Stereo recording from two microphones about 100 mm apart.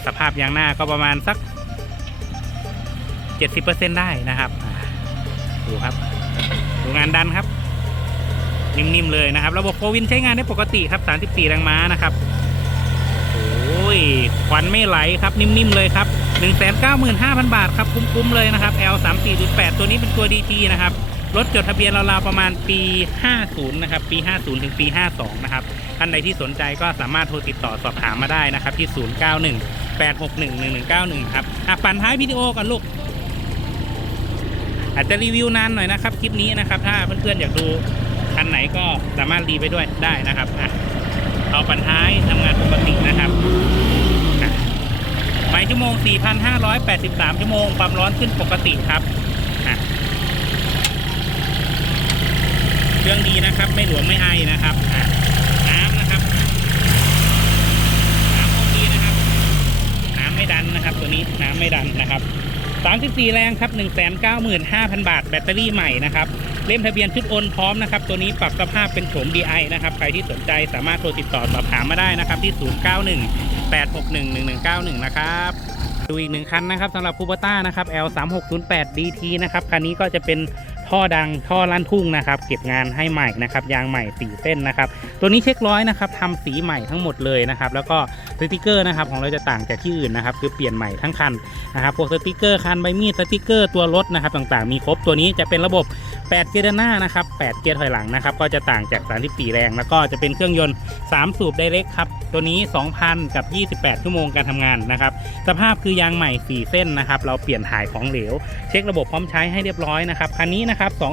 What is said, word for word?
สภาพยางหน้าก็ประมาณสัก เจ็ดสิบเปอร์เซ็นต์ ได้นะครับดูครับดูงานดันครับนิ่มๆเลยนะครับระบบโฟร์วินใช้งานได้ปกติครับสามสิบสี่แรงม้านะครับโอ้ยควันไม่ไหลครับนิ่มๆเลยครับ หนึ่งแสนเก้าหมื่นห้าพัน บาทครับคุ้มๆเลยนะครับ แอล สามสี่ แปด ตัวนี้เป็นตัว ดี ที นะครับรถจดทะเบียนราวๆประมาณปีห้าสิบนะครับปีห้าสิบถึงปีห้าสิบสองนะครับท่านใดที่สนใจก็สามารถโทรติดต่อสอบถามมาได้นะครับที่ศูนย์ เก้า หนึ่ง แปด หก หนึ่ง หนึ่ง หนึ่ง เก้า หนึ่งครับอ่ะปั่นท้ายวิดีโอกันลูกอาจจะรีวิวนานหน่อยนะครับคลิปนี้นะครับถ้าเพื่อนๆอยากดูคันไหนก็สามารถรีไปด้วยได้นะครับอ่ะเอาปั่นท้ายทำงานปกตินะครับไมล์ชั่วโมง สี่พันห้าร้อยแปดสิบสาม ชั่วโมงความร้อนขึ้นปกติครับอ่ะเครื่องดีนะครับไม่หลวมไม่ไอนะครับอ่ะน้ำนะครับน้ำคงดีนะครับน้ำไม่ดันนะครับตัวนี้น้ำไม่ดันนะครับสามสิบสี่แรงครับ หนึ่งแสนเก้าหมื่นห้าพัน บาทแบตเตอรี่ใหม่นะครับเล่มทะเบียนชุดโอนพร้อมนะครับตัวนี้ปรับสภาพเป็นโฉม ดี ไอ นะครับใครที่สนใจสามารถโทรติดต่อสอบถามมาได้นะครับที่ศูนย์ เก้า หนึ่ง แปด หก หนึ่ง หนึ่ง หนึ่ง เก้า หนึ่งนะครับดูอีกหนึ่งคันนะครับสำหรับคูเปอร์ต้านะครับ แอล สามหกศูนย์แปด ดี ที นะครับคันนี้ก็จะเป็นท่อดังท่อลั่นทุ่งนะครับเก็บงานให้ใหม่นะครับยางใหม่สี่เส้นนะครับตัวนี้เช็คร้อยนะครับทำสีใหม่ทั้งหมดเลยนะครับแล้วก็สติกเกอร์นะครับของเราจะต่างจากที่อื่นนะครับคือเปลี่ยนใหม่ทั้งคันนะครับพวกสติกเกอร์คันใบมีดสติกเกอร์ตัวรถนะครับต่างๆมีครบตัวนี้จะเป็นระบบแปดเกียร์ด้านหน้านะครับแปดเกียร์ถอยหลังนะครับก็จะต่างจากสามสิบสี่แรงแล้วก็จะเป็นเครื่องยนต์สามสูบไดเรกครับตัวนี้ สองพัน กับยี่สิบแปดชั่วโมงการทำงานนะครับสภาพคือยางใหม่สี่เส้นนะครับเราเปลี่ยนถ่ายของเหลวเช็คระบบพร้อมใช้ให้เรียบร้อยนะครับคันนี้นะครับ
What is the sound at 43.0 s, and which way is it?
Speech, 5° right (ahead or behind).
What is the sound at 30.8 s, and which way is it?
Speech, 60° left (ahead or behind).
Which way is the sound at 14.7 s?
10° left (ahead or behind).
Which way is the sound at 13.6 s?
15° left (ahead or behind).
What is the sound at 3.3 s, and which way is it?
Speech, 20° left (ahead or behind).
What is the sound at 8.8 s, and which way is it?
Speech, 30° left (ahead or behind).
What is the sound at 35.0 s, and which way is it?
Speech, 45° left (ahead or behind).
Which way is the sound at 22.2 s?
20° left (ahead or behind).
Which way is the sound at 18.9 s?
10° left (ahead or behind).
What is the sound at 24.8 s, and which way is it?
Speech, 20° left (ahead or behind).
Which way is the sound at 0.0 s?
20° left (ahead or behind).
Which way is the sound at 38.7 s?
20° right (ahead or behind).